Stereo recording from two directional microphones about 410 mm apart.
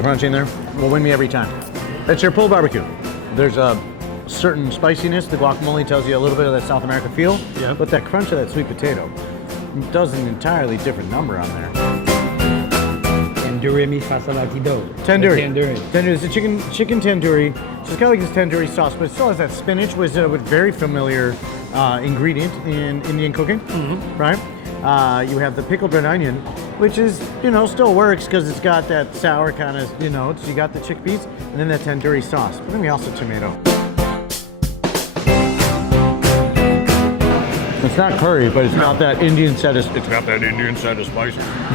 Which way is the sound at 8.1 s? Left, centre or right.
Left.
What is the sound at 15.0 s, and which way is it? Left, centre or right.
Speech, left.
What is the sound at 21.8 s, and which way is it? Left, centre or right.
Speech, left.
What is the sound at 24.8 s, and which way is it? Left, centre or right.
Speech, left.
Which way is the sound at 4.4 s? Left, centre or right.
Left.